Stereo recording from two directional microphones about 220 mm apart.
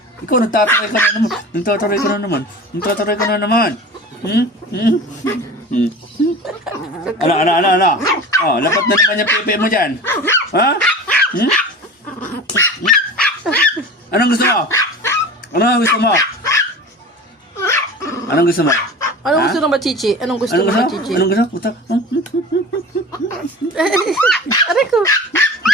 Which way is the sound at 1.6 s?
40° left (ahead or behind).